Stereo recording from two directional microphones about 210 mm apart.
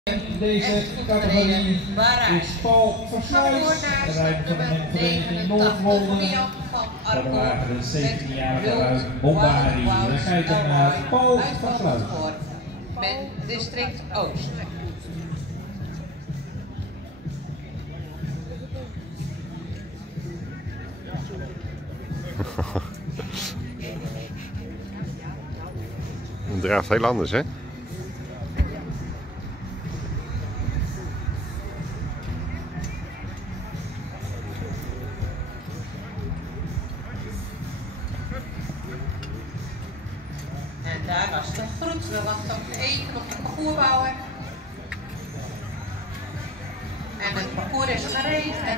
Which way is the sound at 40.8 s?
55° right (ahead or behind).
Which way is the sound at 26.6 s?
5° left (ahead or behind).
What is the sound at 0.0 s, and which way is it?
A man's voice, 55° right (ahead or behind).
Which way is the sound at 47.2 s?
45° right (ahead or behind).